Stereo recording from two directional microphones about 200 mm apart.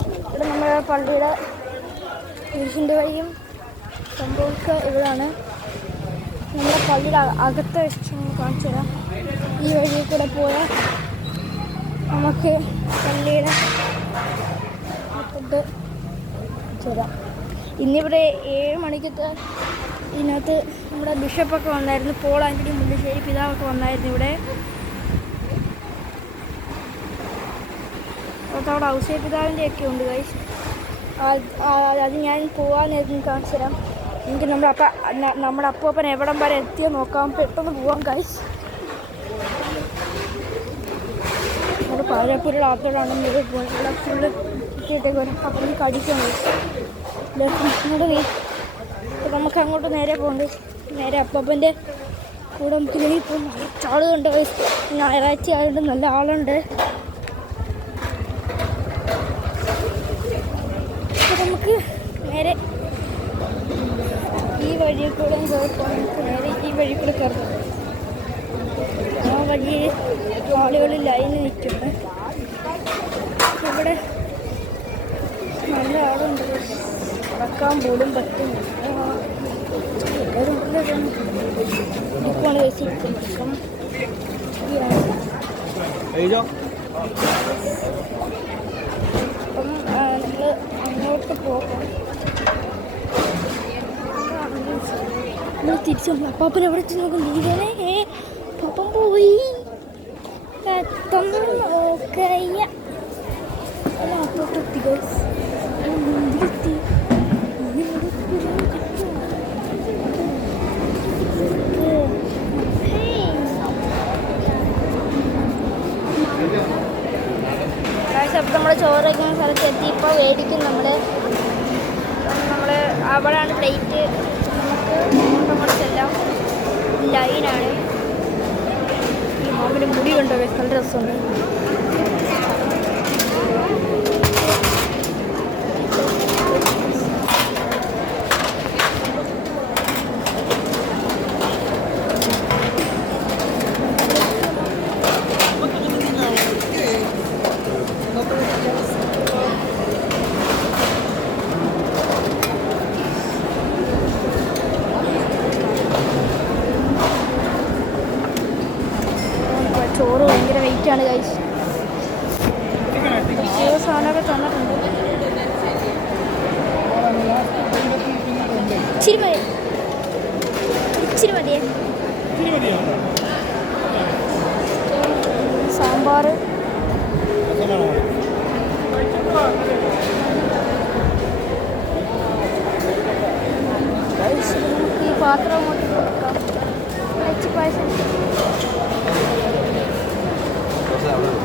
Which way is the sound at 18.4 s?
40° right (ahead or behind).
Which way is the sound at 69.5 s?
30° right (ahead or behind).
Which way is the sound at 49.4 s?
35° right (ahead or behind).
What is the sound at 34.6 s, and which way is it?
Speech, 40° right (ahead or behind).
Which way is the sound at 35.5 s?
10° right (ahead or behind).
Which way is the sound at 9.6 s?
20° right (ahead or behind).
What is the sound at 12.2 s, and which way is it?
Speech, 25° right (ahead or behind).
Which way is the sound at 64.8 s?
30° right (ahead or behind).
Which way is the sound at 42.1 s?
25° right (ahead or behind).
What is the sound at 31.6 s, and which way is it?
Speech, 30° right (ahead or behind).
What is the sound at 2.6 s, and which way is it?
Speech, 20° right (ahead or behind).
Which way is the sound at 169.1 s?
30° right (ahead or behind).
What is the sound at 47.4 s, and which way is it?
Speech, 25° right (ahead or behind).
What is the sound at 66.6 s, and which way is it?
A woman's voice, 30° right (ahead or behind).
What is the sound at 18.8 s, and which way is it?
Speech, 15° right (ahead or behind).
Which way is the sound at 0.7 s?
10° right (ahead or behind).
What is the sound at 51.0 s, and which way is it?
A woman's voice, 30° right (ahead or behind).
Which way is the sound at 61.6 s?
30° right (ahead or behind).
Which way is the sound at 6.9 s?
20° right (ahead or behind).